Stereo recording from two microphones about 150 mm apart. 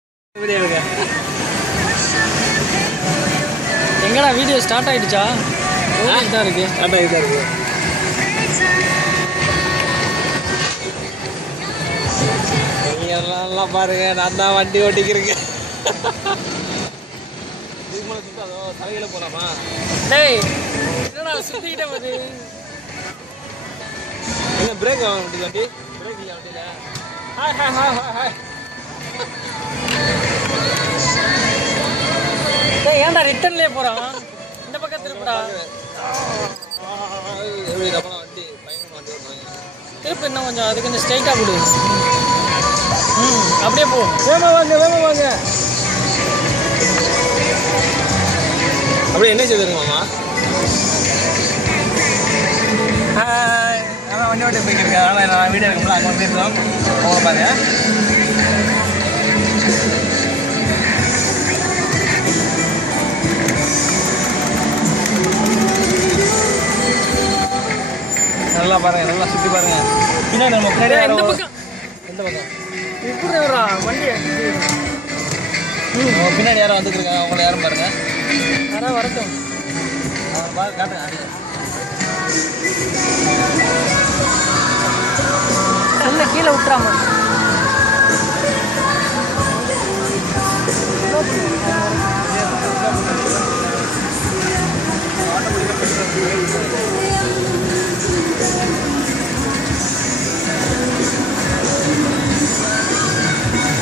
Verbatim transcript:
எங்கடா video start ஆயிடுச்சா? ஓடிட்டு தான் இருக்கு. ஸ்டார்ட் ஆயிட்டு தான் இருக்கு. நீங்க எல்லாம் பாருங்க, நான் தான் வண்டி ஓட்டிக்கிறேங்க. இதுக்கு மேலே சுத்தாதோ, தலையில போலாமா? டேய் என்னடா சுத்திக்கிட்டே போகுது? என்ன பிரேக் ஆக வண்டி வண்டி பிரேக் இல்லை வண்டியில. Hi hi hi hi hi. டேய் ஏன்டா ரிட்டர்ன்லயே போறான்? இந்த பக்கம் திருப்புடா. எப்படி நம்ம வண்டி பயங்கரமா வண்டி ஓடுறாங்க. திருப்பு இன்னும் கொஞ்சம், அதுக்கு இந்த ஸ்ட்ரைட்டா போடு. ம் அப்படியே போ. வேமா வாங்க வேமா வாங்க. அப்படியே என்ன செய்யுங்க மாமா? ஹாய். அதான் வண்டி ஓட்டி போய்க்கிருக்கேன். அதனால் நான் வீடியோ எடுக்கல, அங்கே போயிருக்கோம். அவங்க பாருங்க. நல்லா பாருங்க, நல்லா சுற்றி பாருங்க. பின்னாடி நம்ம பின்னாடி இந்த பக்கம் எந்த பக்கம் இப்படி வரா வண்டி? ம் பின்னாடி யாரும் வந்துட்டு இருக்காங்க. அவங்கள யாரும் பாருங்க. யாராவது வரட்டும். பாரு காட்டுங்க. நல்ல கீழே விட்டுறாம.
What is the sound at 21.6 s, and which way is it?
Speech, 10° right (ahead or behind).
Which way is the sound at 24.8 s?
35° right (ahead or behind).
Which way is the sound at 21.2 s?
5° right (ahead or behind).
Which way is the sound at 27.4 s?
35° right (ahead or behind).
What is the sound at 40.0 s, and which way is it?
Speech, 5° right (ahead or behind).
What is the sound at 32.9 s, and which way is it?
Speech, 15° right (ahead or behind).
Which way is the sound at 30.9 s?
15° left (ahead or behind).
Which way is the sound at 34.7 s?
10° right (ahead or behind).